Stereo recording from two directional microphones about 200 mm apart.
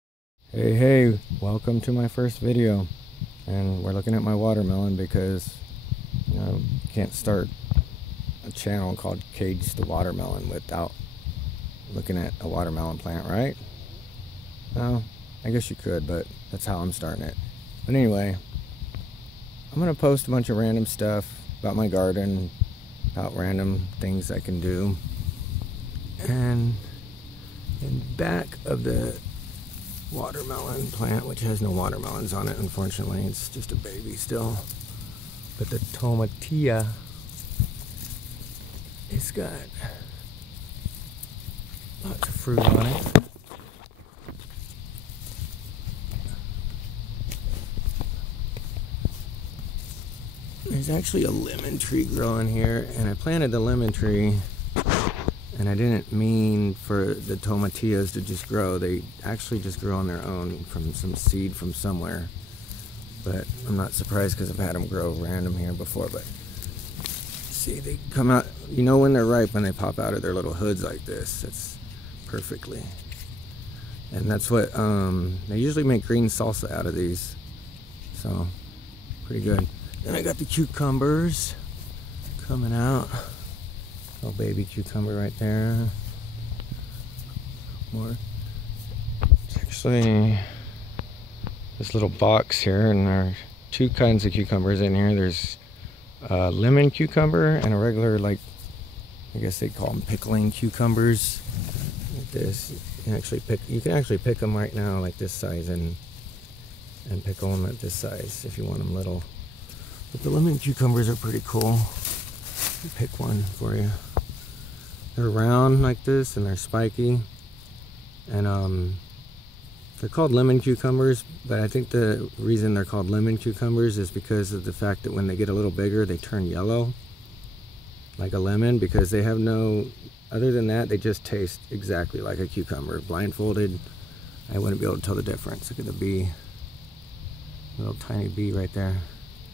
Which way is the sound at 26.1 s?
Centre (ahead or behind).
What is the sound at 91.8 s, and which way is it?
Speech, 10° left (ahead or behind).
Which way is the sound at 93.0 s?
15° left (ahead or behind).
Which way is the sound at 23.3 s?
15° left (ahead or behind).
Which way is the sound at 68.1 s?
5° left (ahead or behind).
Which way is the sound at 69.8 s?
10° left (ahead or behind).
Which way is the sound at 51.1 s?
30° left (ahead or behind).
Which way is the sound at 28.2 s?
5° left (ahead or behind).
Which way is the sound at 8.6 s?
20° left (ahead or behind).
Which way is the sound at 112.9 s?
20° left (ahead or behind).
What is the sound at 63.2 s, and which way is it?
Speech, 10° left (ahead or behind).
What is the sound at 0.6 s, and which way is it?
Speech, 10° left (ahead or behind).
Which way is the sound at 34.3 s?
5° left (ahead or behind).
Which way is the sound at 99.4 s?
35° left (ahead or behind).